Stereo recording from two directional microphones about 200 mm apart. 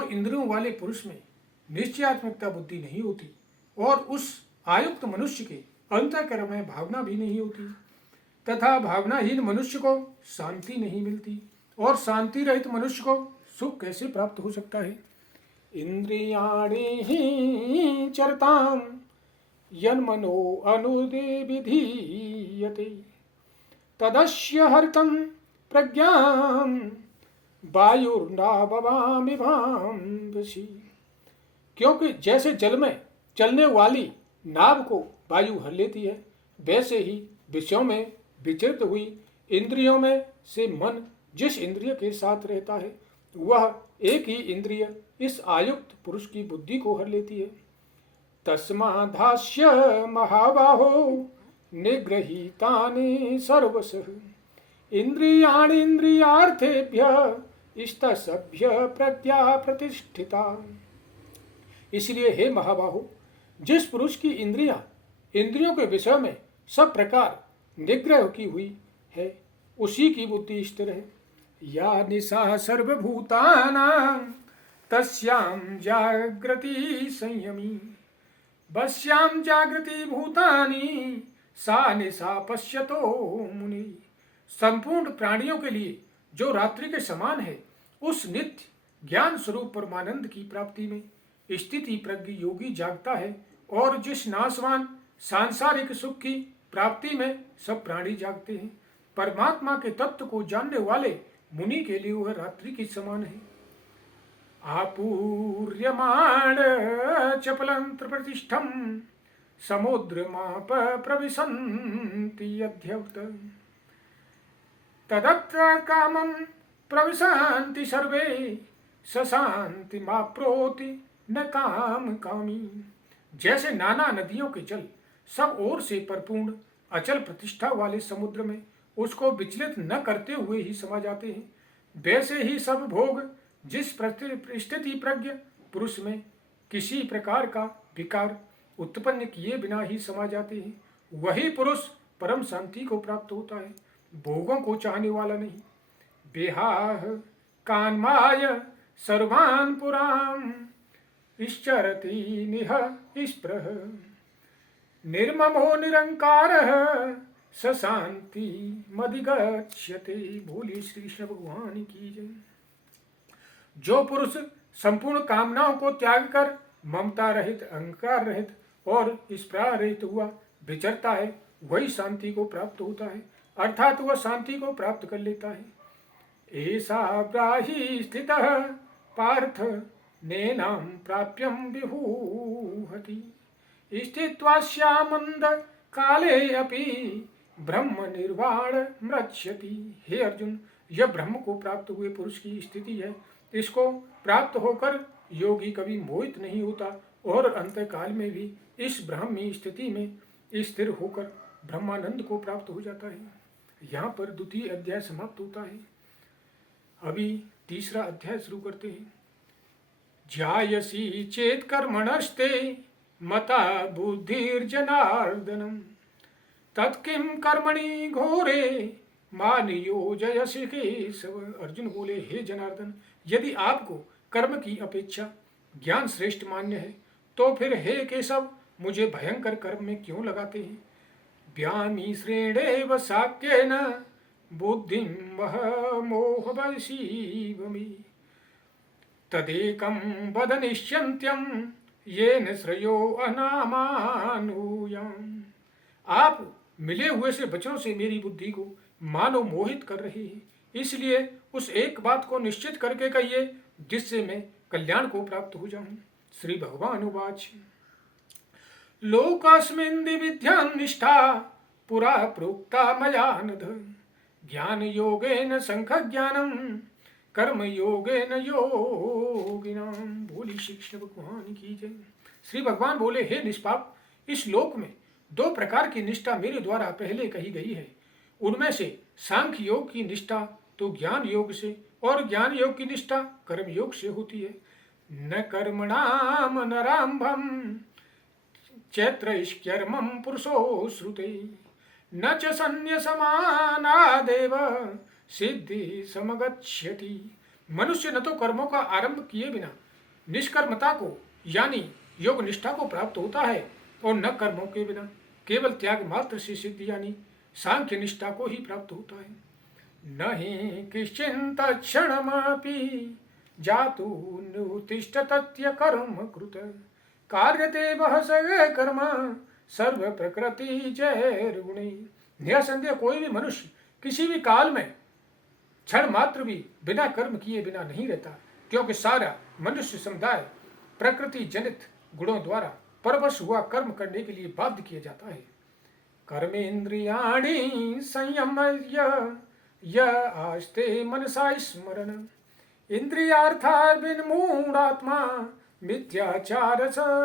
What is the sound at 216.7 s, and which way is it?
Speech, centre (ahead or behind).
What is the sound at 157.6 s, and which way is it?
Speech, 5° left (ahead or behind).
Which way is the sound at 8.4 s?
Centre (ahead or behind).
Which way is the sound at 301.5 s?
Centre (ahead or behind).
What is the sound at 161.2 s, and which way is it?
Speech, 5° left (ahead or behind).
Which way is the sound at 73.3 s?
15° left (ahead or behind).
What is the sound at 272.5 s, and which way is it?
Speech, centre (ahead or behind).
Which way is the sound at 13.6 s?
15° left (ahead or behind).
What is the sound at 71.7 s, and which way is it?
Speech, 50° left (ahead or behind).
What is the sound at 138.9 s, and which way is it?
Speech, 5° left (ahead or behind).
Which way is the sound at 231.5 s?
Centre (ahead or behind).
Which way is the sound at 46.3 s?
40° left (ahead or behind).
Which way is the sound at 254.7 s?
Centre (ahead or behind).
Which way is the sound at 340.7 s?
5° left (ahead or behind).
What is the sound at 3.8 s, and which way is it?
Speech, centre (ahead or behind).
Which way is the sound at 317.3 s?
10° left (ahead or behind).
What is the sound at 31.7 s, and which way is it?
Speech, 35° left (ahead or behind).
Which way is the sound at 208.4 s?
Centre (ahead or behind).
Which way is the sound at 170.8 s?
10° left (ahead or behind).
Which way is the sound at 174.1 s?
5° left (ahead or behind).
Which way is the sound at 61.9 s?
40° left (ahead or behind).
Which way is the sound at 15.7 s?
35° left (ahead or behind).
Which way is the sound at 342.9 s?
5° left (ahead or behind).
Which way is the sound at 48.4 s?
40° left (ahead or behind).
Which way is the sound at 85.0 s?
10° left (ahead or behind).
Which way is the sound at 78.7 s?
5° left (ahead or behind).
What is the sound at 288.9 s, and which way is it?
Speech, centre (ahead or behind).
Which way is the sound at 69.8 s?
40° left (ahead or behind).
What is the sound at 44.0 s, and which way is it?
Speech, 40° left (ahead or behind).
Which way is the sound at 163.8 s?
10° left (ahead or behind).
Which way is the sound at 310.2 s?
5° left (ahead or behind).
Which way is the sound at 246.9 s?
5° right (ahead or behind).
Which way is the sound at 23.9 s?
35° left (ahead or behind).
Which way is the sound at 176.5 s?
5° left (ahead or behind).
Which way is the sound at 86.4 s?
10° right (ahead or behind).